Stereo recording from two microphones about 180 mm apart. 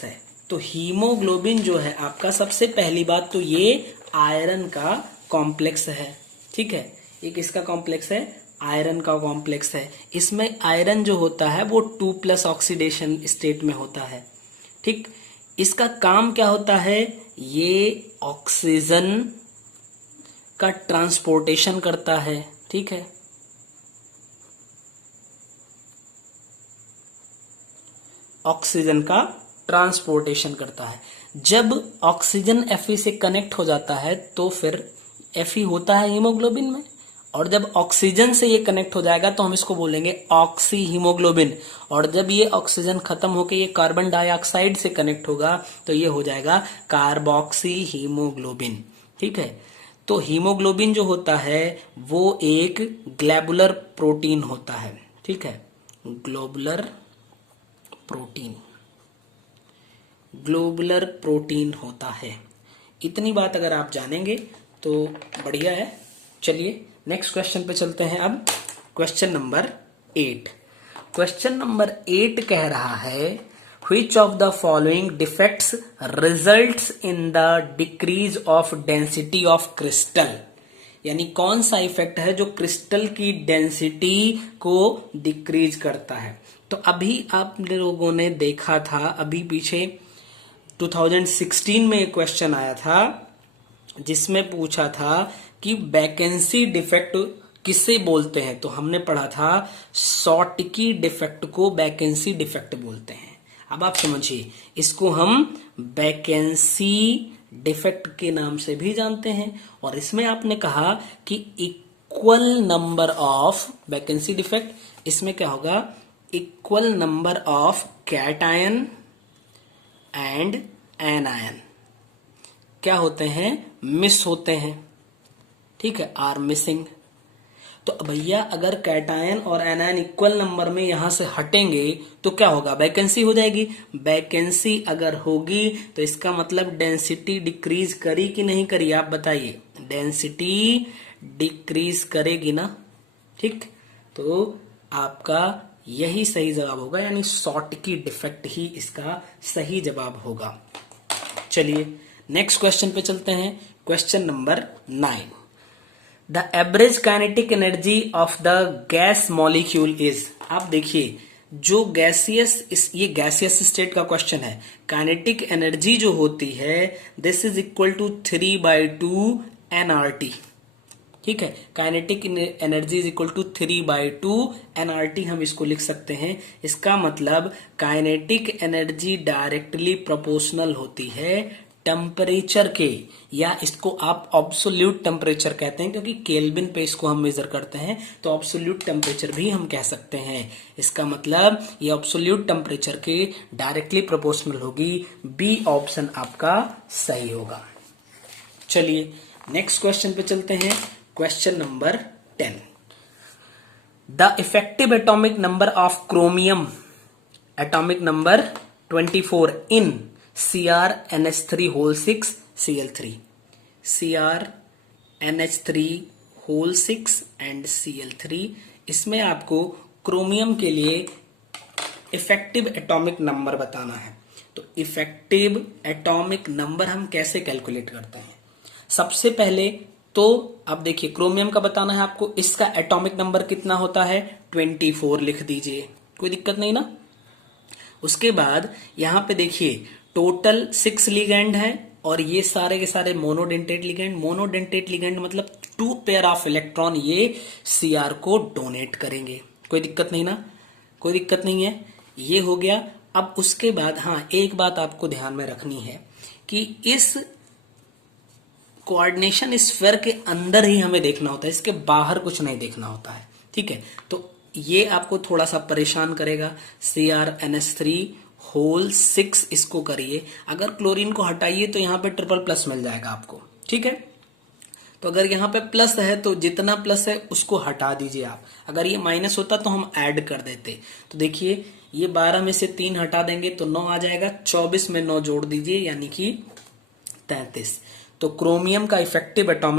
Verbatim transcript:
है। तो हीमोग्लोबिन जो है आपका, सबसे पहली बात तो ये आयरन का कॉम्प्लेक्स है, ठीक है। एक इसका कॉम्प्लेक्स है, आयरन का कॉम्प्लेक्स है। इसमें आयरन जो होता है वो टू प्लस ऑक्सीडेशन स्टेट में होता है, ठीक। इसका काम क्या होता है, ये ऑक्सीजन का ट्रांसपोर्टेशन करता है, ठीक है। ऑक्सीजन का ट्रांसपोर्टेशन करता है। जब ऑक्सीजन Fe से कनेक्ट हो जाता है तो फिर Fe होता है हीमोग्लोबिन में, और जब ऑक्सीजन से ये कनेक्ट हो जाएगा तो हम इसको बोलेंगे ऑक्सी हीमोग्लोबिन, और जब ये ऑक्सीजन खत्म होकर ये कार्बन डाइऑक्साइड से कनेक्ट होगा तो ये हो जाएगा कार्बोक्सी हीमोग्लोबिन, ठीक है। तो हीमोग्लोबिन जो होता है वो एक ग्लोबुलर प्रोटीन होता है, ठीक है। ग्लोबुलर प्रोटीन ग्लोबुलर प्रोटीन होता है। इतनी बात अगर आप जानेंगे तो बढ़िया है। चलिए नेक्स्ट क्वेश्चन पे चलते हैं। अब question number eight question number eight कह रहा है, which of the following defects results in the decrease of density of crystal, यानी कौन सा इफेक्ट है जो क्रिस्टल की डेंसिटी को डिक्रीज करता है। तो अभी आप लोगों ने देखा था, अभी पीछे दो हज़ार सोलह में एक क्वेश्चन आया था जिसमें पूछा था कि वैकेंसी डिफेक्ट किसे बोलते हैं। तो हमने पढ़ा था शॉटकी डिफेक्ट को वैकेंसी डिफेक्ट बोलते हैं। अब आप समझिए, इसको हम वैकेंसी डिफेक्ट के नाम से भी जानते हैं। और इसमें आपने कहा कि equal number of vacancy defect, इसमें क्या होगा, equal number of cation and anion क्या होते हैं, मिस होते हैं, ठीक है, आर मिसिंग। तो भैया अगर कैटायन और एनायन इक्वल नंबर में यहां से हटेंगे तो क्या होगा, वैकेंसी हो जाएगी। वैकेंसी अगर होगी तो इसका मतलब डेंसिटी डिक्रीज करी कि नहीं करी, आप बताइए। डेंसिटी डिक्रीज करेगी ना, ठीक। तो आपका यही सही जवाब होगा, यानी शॉटकी डिफेक्ट ही इसका सही जवाब होगा। चलिए नेक्स्ट क्वेश्चन पे चलते हैं। Question number nine, the average kinetic energy of the gas molecule is. आप देखिए, जो गैसियस, ये गैसियस स्टेट का क्वेश्चन है, काइनेटिक एनर्जी जो होती है this is equal to three by two N R T, ठीक है। Kinetic energy is equal to three by two N R T, हम इसको लिख सकते हैं। इसका मतलब काइनेटिक एनर्जी डायरेक्टली प्रोपोर्शनल होती है टेम्परेचर के, या इसको आप ऑब्सोल्यूट टेम्परेचर कहते हैं क्योंकि केल्विन पे इसको हम मेजर करते हैं, तो ऑब्सोल्यूट टेम्परेचर भी हम कह सकते हैं। इसका मतलब ये ऑब्सोल्यूट टेम्परेचर के डायरेक्टली प्रोपोर्शनल होगी। बी ऑप्शन आपका सही होगा। चलिए नेक्स्ट क्वेश्चन पे चलते हैं। Question number ten, the effective atomic number of chromium, atomic number twenty four in C R N H three whole six C L three, C R N H three whole six and C L three. इसमें आपको chromium के लिए effective atomic number बताना है। तो effective atomic number हम कैसे calculate करते हैं, सबसे पहले तो अब देखिए क्रोमियम का बताना है आपको, इसका एटॉमिक नंबर कितना होता है, ट्वेंटी फोर लिख दीजिए, कोई दिक्कत नहीं ना। उसके बाद यहां पे देखिए टोटल सिक्स लिगेंड है और ये सारे के सारे मोनोडेंटेट लिगेंड। मोनोडेंटेट लिगेंड मतलब टू पेयर ऑफ इलेक्ट्रॉन ये सी आर को डोनेट करेंगे, कोई दिक्कत नहीं ना, कोई दिक्कत नहीं है। ये हो गया। अब उसके बाद हाँ, एक बात आपको ध्यान में रखनी है कि इस कोऑर्डिनेशन स्फीयर के अंदर ही हमें देखना होता है, इसके बाहर कुछ नहीं देखना होता है, ठीक है। तो ये आपको थोड़ा सा परेशान करेगा। C R N H three whole six इसको करिए, अगर क्लोरीन को हटाइए तो यहां पे ट्रिपल प्लस मिल जाएगा आपको, ठीक है। तो अगर यहाँ पे प्लस है तो जितना प्लस है उसको हटा दीजिए आप, अगर ये माइनस होता तो हम ऐड कर देते। तो देखिए ये बारह में से तीन हटा देंगे तो नौ आ जाएगा, चौबीस में नौ जोड़ दीजिए यानी कि तैंतीस। तो क्रोमियम का इफेक्टिव एटॉमिक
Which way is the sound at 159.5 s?
35° right (ahead or behind).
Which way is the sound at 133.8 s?
45° right (ahead or behind).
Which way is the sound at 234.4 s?
45° right (ahead or behind).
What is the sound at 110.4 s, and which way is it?
Speech, 35° right (ahead or behind).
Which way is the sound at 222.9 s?
35° right (ahead or behind).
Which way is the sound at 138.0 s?
50° right (ahead or behind).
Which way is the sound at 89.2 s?
50° right (ahead or behind).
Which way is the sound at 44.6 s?
20° right (ahead or behind).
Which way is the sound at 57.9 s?
30° right (ahead or behind).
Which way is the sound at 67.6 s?
20° right (ahead or behind).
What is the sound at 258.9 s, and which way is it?
Speech, 55° right (ahead or behind).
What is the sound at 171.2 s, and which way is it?
Speech, 30° right (ahead or behind).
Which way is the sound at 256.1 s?
50° right (ahead or behind).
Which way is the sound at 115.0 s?
35° right (ahead or behind).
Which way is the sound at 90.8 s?
35° right (ahead or behind).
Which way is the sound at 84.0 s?
25° right (ahead or behind).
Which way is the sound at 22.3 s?
35° right (ahead or behind).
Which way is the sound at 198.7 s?
35° right (ahead or behind).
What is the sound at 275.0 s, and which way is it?
Speech, 45° right (ahead or behind).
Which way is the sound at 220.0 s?
40° right (ahead or behind).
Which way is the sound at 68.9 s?
50° right (ahead or behind).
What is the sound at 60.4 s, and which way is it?
Speech, 45° right (ahead or behind).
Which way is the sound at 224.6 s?
50° right (ahead or behind).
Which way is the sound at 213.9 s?
50° right (ahead or behind).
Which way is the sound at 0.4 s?
40° right (ahead or behind).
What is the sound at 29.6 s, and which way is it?
Speech, 25° right (ahead or behind).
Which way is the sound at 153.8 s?
50° right (ahead or behind).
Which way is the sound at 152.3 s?
45° right (ahead or behind).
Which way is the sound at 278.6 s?
35° right (ahead or behind).